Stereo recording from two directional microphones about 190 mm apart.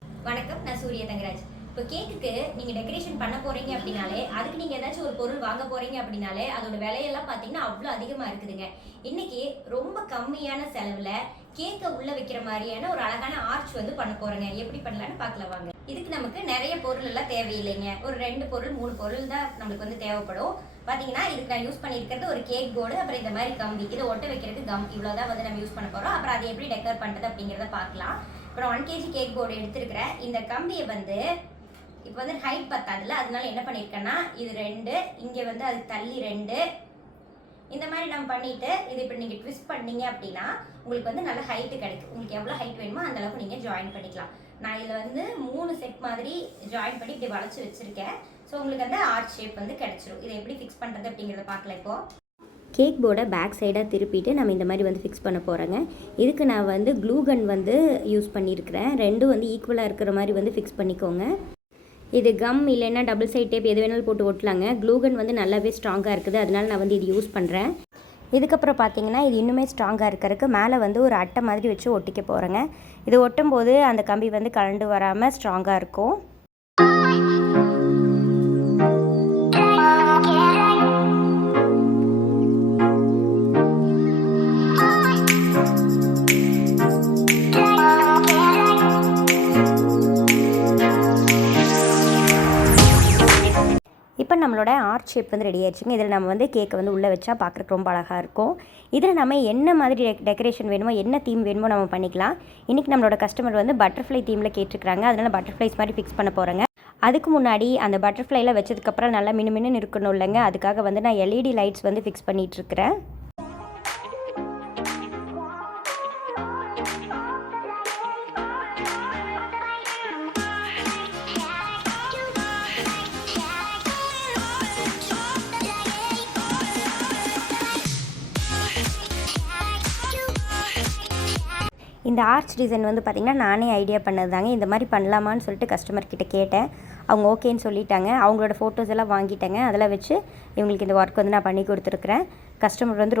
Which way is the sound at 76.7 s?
Centre (ahead or behind).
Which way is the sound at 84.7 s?
Centre (ahead or behind).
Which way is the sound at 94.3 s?
5° left (ahead or behind).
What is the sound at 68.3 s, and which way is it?
Speech, 20° left (ahead or behind).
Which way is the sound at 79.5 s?
Centre (ahead or behind).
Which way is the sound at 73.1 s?
10° left (ahead or behind).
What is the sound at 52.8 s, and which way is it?
A woman's voice, 10° left (ahead or behind).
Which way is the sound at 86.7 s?
Centre (ahead or behind).